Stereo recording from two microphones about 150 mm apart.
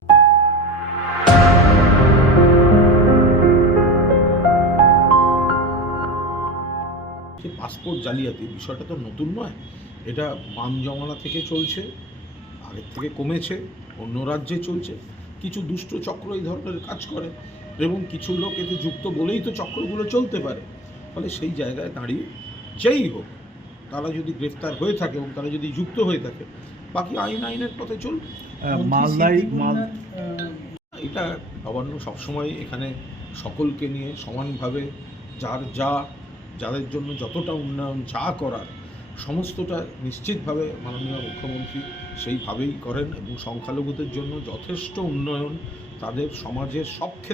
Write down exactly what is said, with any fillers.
Passport জালিয়াতি বিষয়টা তো নতুন নয়, এটা বাম জমানা থেকে চলছে, আগের থেকে কমেছে, অন্য রাজ্যে চলছে। কিছু দুষ্ট চক্র এই ধরনের কাজ করে এবং কিছু লোক এতে যুক্ত বলেই তো চক্রগুলো চলতে পারে। ফলে সেই জায়গায় দাঁড়িয়ে যেই হোক তারা যদি গ্রেফতার হয়ে থাকে এবং তারা যদি যুক্ত হয়ে থাকে, বাকি আইন আইনের পথে চলবে। এটা নবান্ন সবসময় এখানে সকলকে নিয়ে সমানভাবে যার যা যাদের জন্য যতটা উন্নয়ন যা করার সমস্তটা নিশ্চিতভাবে মাননীয় মুখ্যমন্ত্রী সেইভাবেই করেন এবং সংখ্যালঘুদের জন্য যথেষ্ট উন্নয়ন তাদের সমাজের সব ক্ষেত্রে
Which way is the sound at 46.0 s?
10° left (ahead or behind).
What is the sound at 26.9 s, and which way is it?
A man's voice, 10° left (ahead or behind).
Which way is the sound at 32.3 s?
10° left (ahead or behind).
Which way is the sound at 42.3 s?
10° left (ahead or behind).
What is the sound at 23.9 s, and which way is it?
A man's voice, 10° left (ahead or behind).